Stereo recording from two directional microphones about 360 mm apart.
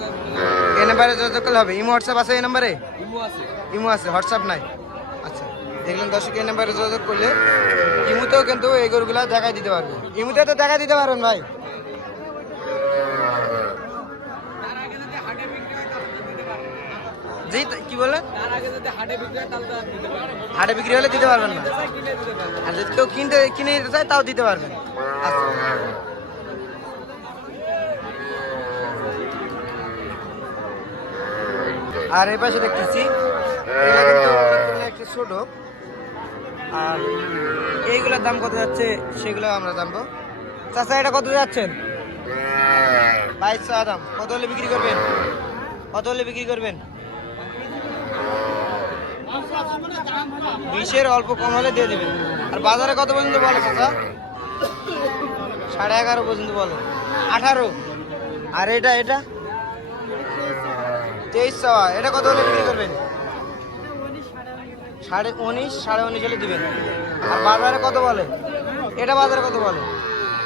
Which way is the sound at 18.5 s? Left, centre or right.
Centre.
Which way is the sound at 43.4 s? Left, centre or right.
Centre.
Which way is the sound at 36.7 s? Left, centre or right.
Centre.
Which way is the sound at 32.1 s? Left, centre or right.
Centre.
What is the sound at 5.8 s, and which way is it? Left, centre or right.
A man's voice, centre.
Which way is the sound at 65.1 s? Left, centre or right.
Centre.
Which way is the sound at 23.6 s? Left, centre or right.
Centre.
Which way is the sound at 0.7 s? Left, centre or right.
Centre.